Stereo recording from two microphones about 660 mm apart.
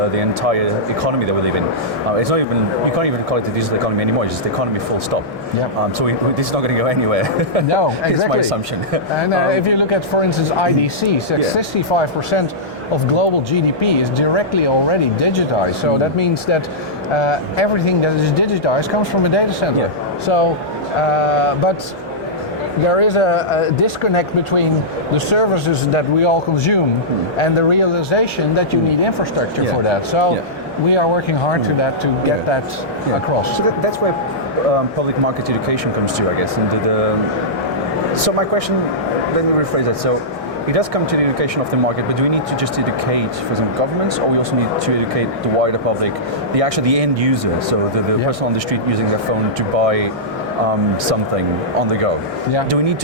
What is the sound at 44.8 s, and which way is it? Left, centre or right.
Speech, right.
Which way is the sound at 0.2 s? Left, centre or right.
Right.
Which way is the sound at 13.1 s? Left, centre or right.
Left.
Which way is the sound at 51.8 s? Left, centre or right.
Right.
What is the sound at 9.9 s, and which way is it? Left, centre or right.
Speech, left.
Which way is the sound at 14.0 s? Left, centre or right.
Left.